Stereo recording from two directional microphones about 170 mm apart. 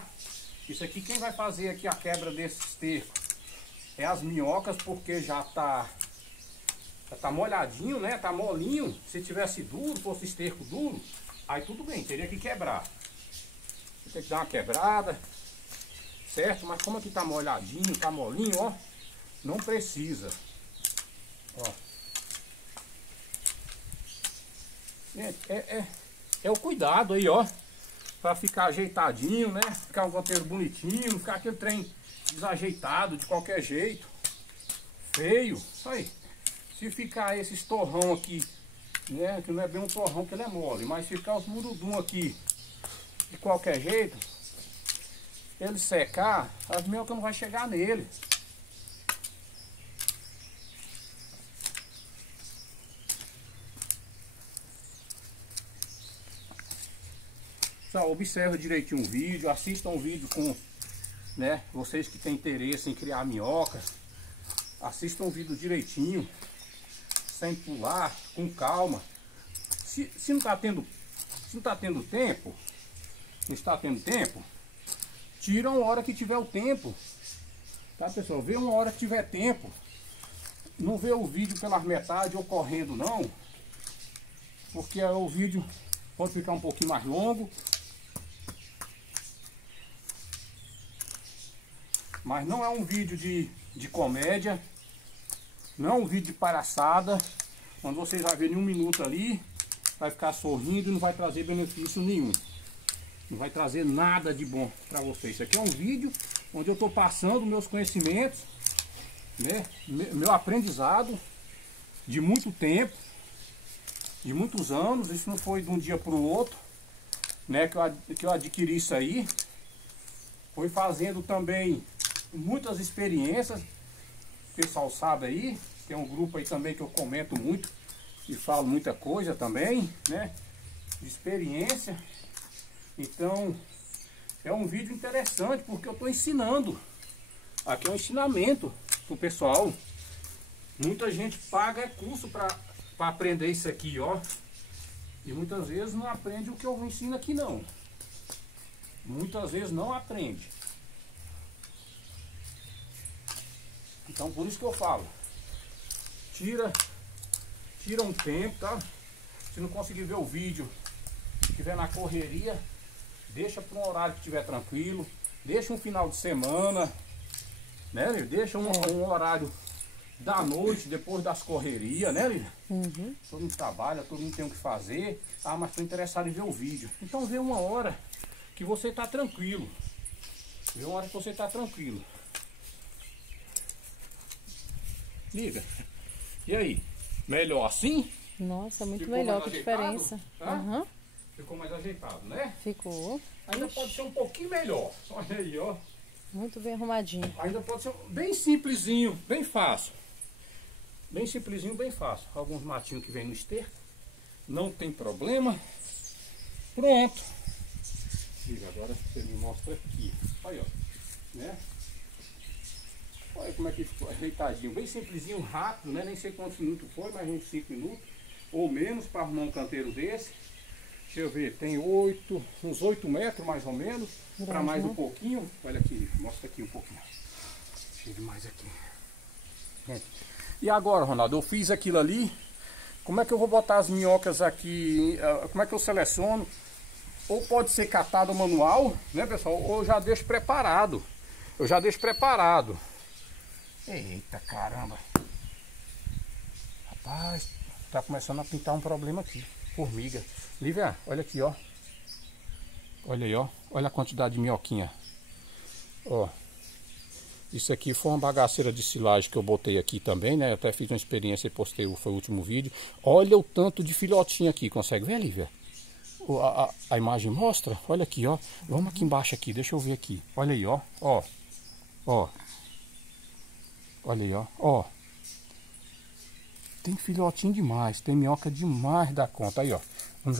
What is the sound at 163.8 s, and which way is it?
Speech, 25° right (ahead or behind).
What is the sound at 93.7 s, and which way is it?
Speech, 15° right (ahead or behind).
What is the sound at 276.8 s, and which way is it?
Speech, 25° right (ahead or behind).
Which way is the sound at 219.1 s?
5° right (ahead or behind).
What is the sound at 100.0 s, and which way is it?
Speech, 30° right (ahead or behind).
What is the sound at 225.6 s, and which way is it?
Speech, 70° right (ahead or behind).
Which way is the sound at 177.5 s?
30° right (ahead or behind).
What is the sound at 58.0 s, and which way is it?
Speech, 65° right (ahead or behind).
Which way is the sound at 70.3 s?
15° right (ahead or behind).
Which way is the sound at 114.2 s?
40° right (ahead or behind).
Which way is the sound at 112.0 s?
45° right (ahead or behind).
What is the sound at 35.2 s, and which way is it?
Speech, 20° right (ahead or behind).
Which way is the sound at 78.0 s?
45° right (ahead or behind).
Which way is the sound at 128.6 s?
25° right (ahead or behind).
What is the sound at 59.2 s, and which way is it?
Speech, 40° right (ahead or behind).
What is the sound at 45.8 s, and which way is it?
Speech, 25° right (ahead or behind).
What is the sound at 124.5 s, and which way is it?
Speech, 20° right (ahead or behind).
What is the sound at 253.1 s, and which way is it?
Speech, 35° right (ahead or behind).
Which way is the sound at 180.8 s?
25° right (ahead or behind).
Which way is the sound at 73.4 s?
35° right (ahead or behind).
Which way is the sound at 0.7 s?
10° right (ahead or behind).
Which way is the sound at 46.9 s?
15° right (ahead or behind).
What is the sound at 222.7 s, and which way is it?
Speech, 35° right (ahead or behind).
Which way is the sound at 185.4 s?
55° right (ahead or behind).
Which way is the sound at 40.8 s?
10° right (ahead or behind).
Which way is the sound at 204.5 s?
30° right (ahead or behind).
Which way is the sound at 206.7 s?
65° right (ahead or behind).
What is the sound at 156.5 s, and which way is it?
Speech, 20° right (ahead or behind).